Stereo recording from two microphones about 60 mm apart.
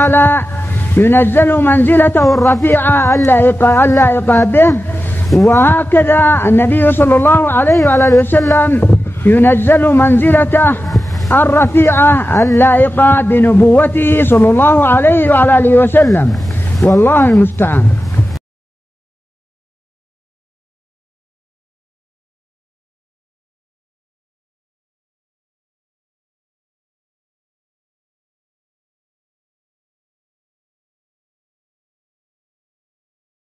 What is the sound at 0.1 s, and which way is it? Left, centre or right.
A man's voice, left.